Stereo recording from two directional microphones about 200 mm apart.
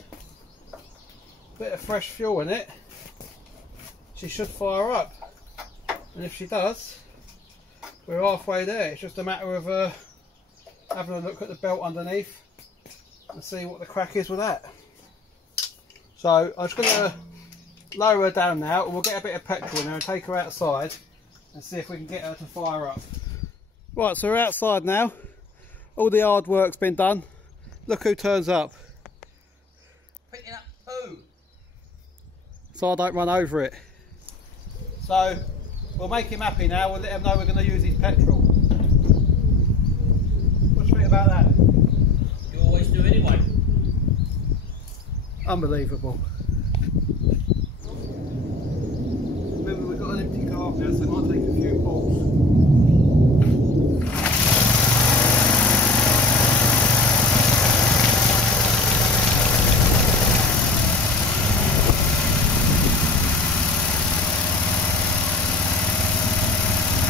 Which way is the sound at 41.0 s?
5° left (ahead or behind).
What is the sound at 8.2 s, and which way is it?
Speech, 10° left (ahead or behind).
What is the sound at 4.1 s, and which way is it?
Speech, 10° left (ahead or behind).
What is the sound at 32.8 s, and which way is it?
Speech, 5° right (ahead or behind).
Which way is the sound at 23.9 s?
10° left (ahead or behind).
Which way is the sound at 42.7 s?
45° right (ahead or behind).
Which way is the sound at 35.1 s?
5° left (ahead or behind).